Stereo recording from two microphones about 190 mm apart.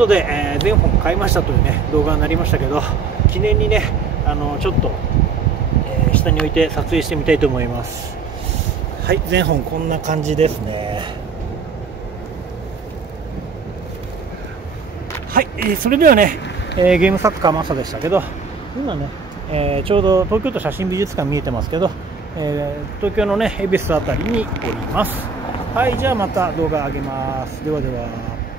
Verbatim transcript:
ということで、えー、全本買いましたというね動画になりましたけど、記念にねあのちょっと、えー、下に置いて撮影してみたいと思います。はい、全本こんな感じですね。はい、えー、それではね、えー、ゲーム作家マサでしたけど、今ね、えー、ちょうど東京都写真美術館見えてますけど、えー、東京のね恵比寿あたりにおります。はい、じゃあまた動画上げます。ではでは。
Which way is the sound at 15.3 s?
50° right (ahead or behind).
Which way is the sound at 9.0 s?
65° right (ahead or behind).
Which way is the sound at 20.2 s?
10° right (ahead or behind).